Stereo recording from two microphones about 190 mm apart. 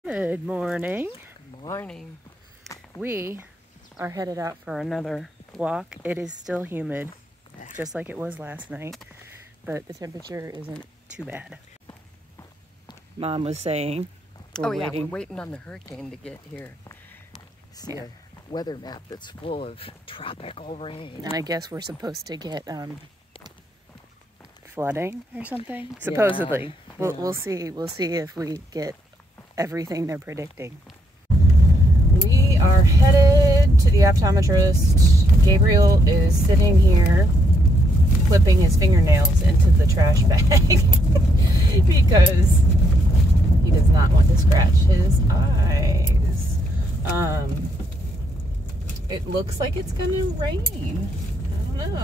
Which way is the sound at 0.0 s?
5° right (ahead or behind).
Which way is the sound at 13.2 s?
30° right (ahead or behind).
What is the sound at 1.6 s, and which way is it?
Speech, 15° left (ahead or behind).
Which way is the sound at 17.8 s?
20° left (ahead or behind).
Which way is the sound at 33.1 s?
15° right (ahead or behind).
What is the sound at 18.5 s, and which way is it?
Speech, 20° left (ahead or behind).